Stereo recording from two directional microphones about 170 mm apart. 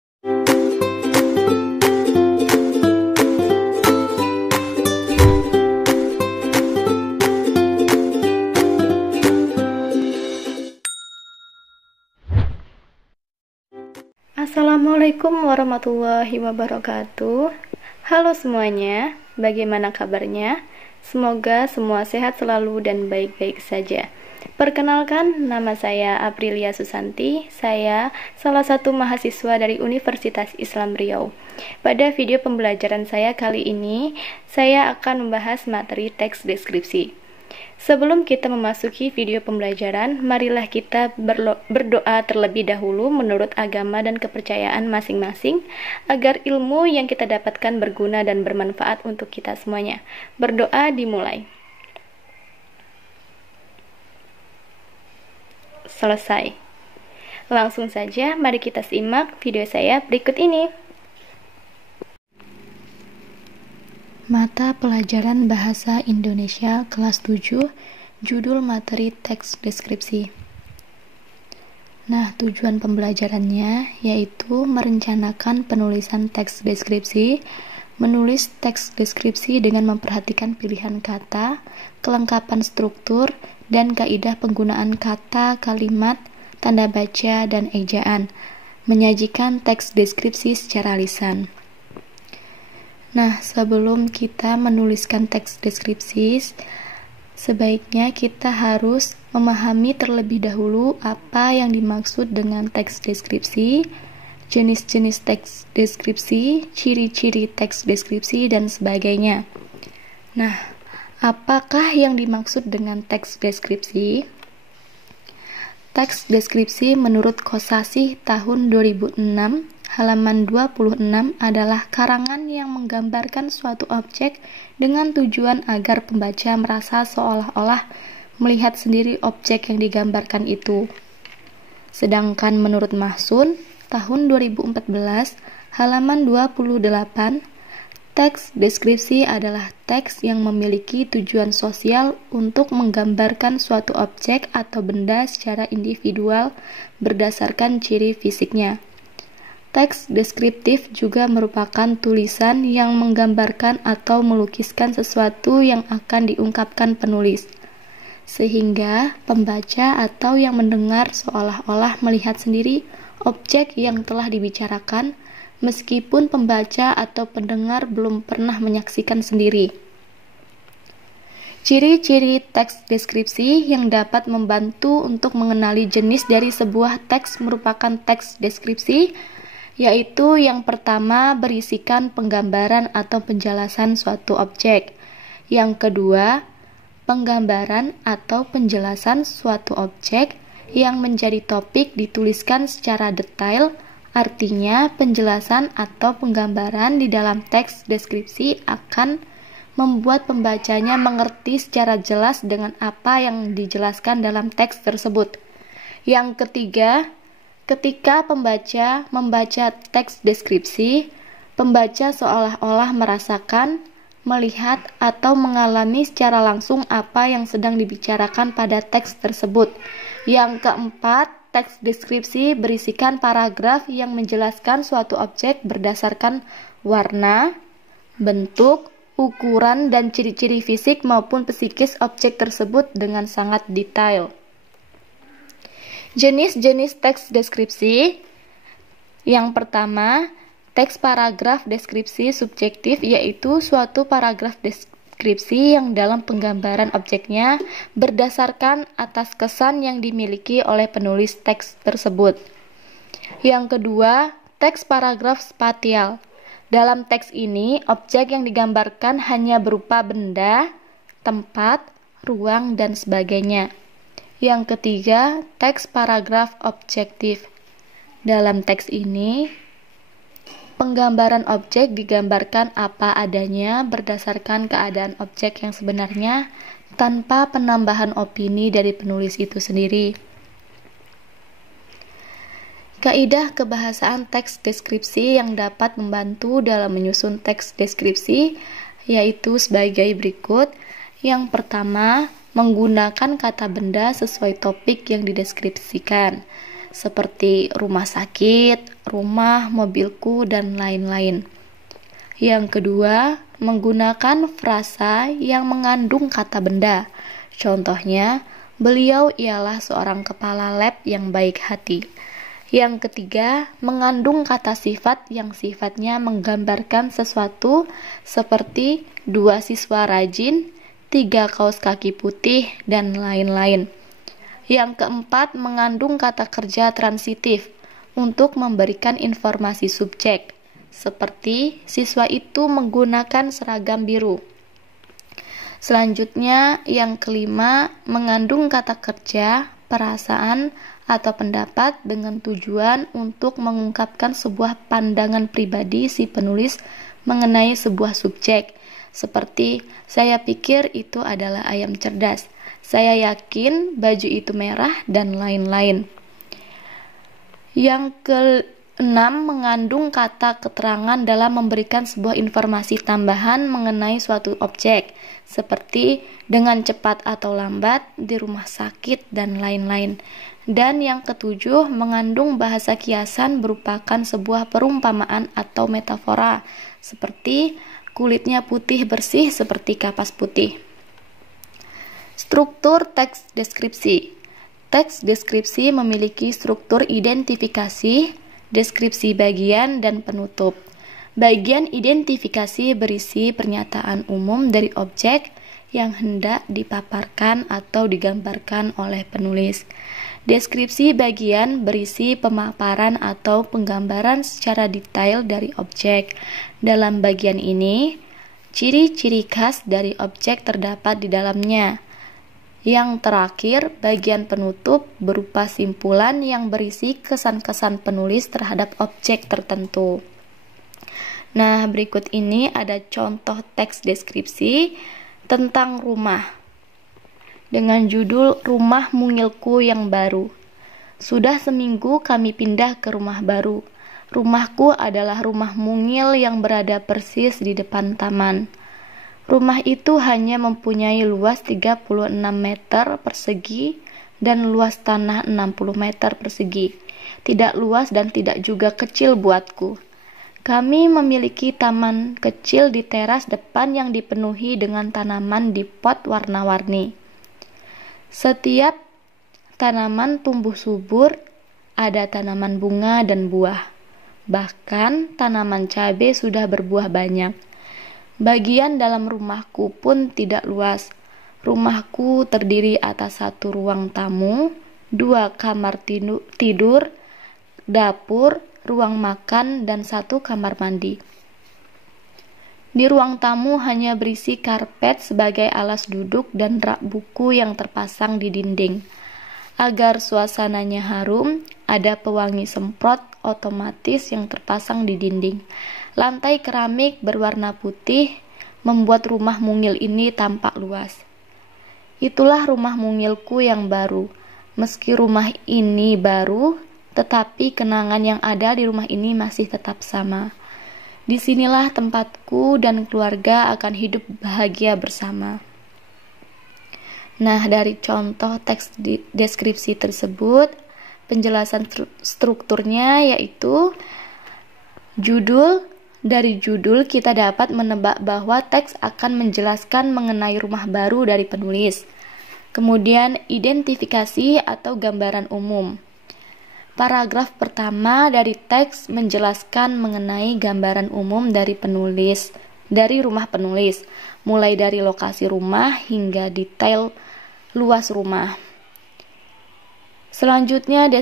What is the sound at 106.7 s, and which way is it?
Speech, 40° right (ahead or behind).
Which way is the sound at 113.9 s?
20° right (ahead or behind).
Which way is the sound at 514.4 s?
20° right (ahead or behind).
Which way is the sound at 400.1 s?
30° right (ahead or behind).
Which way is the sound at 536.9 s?
25° right (ahead or behind).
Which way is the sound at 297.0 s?
35° right (ahead or behind).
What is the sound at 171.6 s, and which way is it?
Speech, 15° right (ahead or behind).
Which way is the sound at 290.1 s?
50° right (ahead or behind).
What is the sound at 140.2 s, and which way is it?
Speech, 15° right (ahead or behind).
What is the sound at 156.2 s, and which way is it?
Speech, 45° right (ahead or behind).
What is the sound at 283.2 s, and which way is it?
Speech, 40° right (ahead or behind).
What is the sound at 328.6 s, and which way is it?
Speech, 20° right (ahead or behind).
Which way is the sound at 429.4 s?
30° right (ahead or behind).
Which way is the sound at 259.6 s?
35° right (ahead or behind).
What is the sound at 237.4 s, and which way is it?
Speech, 45° right (ahead or behind).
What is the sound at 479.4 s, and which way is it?
Speech, 20° right (ahead or behind).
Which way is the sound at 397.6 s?
25° right (ahead or behind).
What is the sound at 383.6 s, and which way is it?
Speech, 25° right (ahead or behind).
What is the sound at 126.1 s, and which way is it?
Speech, 20° right (ahead or behind).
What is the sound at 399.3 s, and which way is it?
Speech, 50° right (ahead or behind).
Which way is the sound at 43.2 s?
10° left (ahead or behind).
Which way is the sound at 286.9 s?
25° right (ahead or behind).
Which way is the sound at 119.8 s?
20° right (ahead or behind).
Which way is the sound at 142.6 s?
35° right (ahead or behind).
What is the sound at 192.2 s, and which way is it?
A woman's voice, 20° right (ahead or behind).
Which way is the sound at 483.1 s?
25° right (ahead or behind).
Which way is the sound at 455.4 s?
25° right (ahead or behind).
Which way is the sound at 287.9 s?
20° right (ahead or behind).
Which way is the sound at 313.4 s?
45° right (ahead or behind).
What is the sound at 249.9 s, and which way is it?
A woman's voice, 25° right (ahead or behind).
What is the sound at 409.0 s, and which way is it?
A woman's voice, 25° right (ahead or behind).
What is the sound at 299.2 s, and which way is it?
A woman's voice, 25° right (ahead or behind).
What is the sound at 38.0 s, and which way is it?
A woman's voice, 5° left (ahead or behind).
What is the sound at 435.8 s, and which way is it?
A woman's voice, 15° right (ahead or behind).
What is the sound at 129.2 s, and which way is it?
Speech, 20° right (ahead or behind).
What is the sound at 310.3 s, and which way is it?
Speech, 50° right (ahead or behind).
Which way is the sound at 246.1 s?
25° right (ahead or behind).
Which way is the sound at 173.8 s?
50° right (ahead or behind).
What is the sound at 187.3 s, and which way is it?
A woman's voice, 20° right (ahead or behind).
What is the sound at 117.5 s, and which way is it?
Speech, 20° right (ahead or behind).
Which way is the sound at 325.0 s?
40° right (ahead or behind).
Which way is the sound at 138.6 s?
15° right (ahead or behind).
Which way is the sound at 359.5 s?
30° right (ahead or behind).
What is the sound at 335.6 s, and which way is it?
Speech, 20° right (ahead or behind).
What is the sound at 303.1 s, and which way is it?
A woman's voice, 30° right (ahead or behind).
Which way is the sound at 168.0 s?
30° right (ahead or behind).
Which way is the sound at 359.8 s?
20° right (ahead or behind).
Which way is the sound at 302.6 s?
45° right (ahead or behind).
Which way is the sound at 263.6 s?
20° right (ahead or behind).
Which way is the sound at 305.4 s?
25° right (ahead or behind).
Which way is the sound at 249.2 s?
50° right (ahead or behind).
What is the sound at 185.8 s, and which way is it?
Speech, 45° right (ahead or behind).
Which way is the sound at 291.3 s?
40° right (ahead or behind).